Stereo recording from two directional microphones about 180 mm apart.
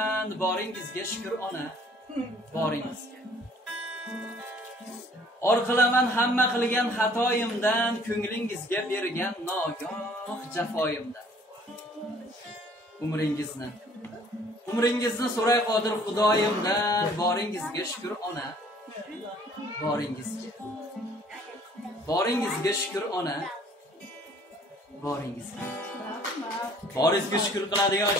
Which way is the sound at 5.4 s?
10° left (ahead or behind).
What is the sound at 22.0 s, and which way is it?
Speech, 20° left (ahead or behind).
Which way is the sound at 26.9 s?
20° left (ahead or behind).